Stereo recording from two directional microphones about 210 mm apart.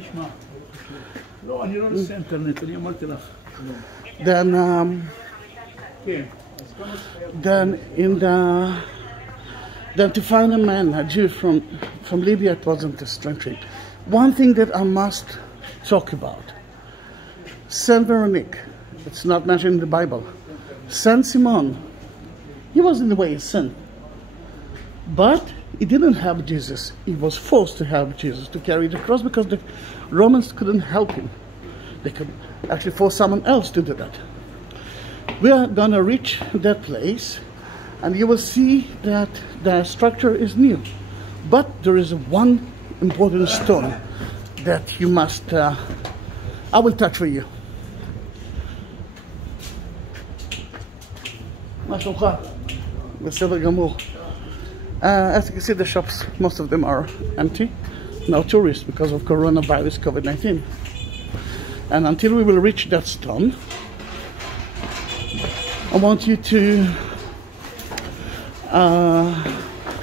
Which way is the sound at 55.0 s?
20° right (ahead or behind).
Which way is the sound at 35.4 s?
30° right (ahead or behind).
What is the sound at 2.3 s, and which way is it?
A man's voice, 55° left (ahead or behind).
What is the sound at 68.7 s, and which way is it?
Speech, 35° right (ahead or behind).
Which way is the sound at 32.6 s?
15° right (ahead or behind).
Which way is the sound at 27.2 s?
30° right (ahead or behind).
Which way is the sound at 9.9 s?
30° right (ahead or behind).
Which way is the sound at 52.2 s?
20° right (ahead or behind).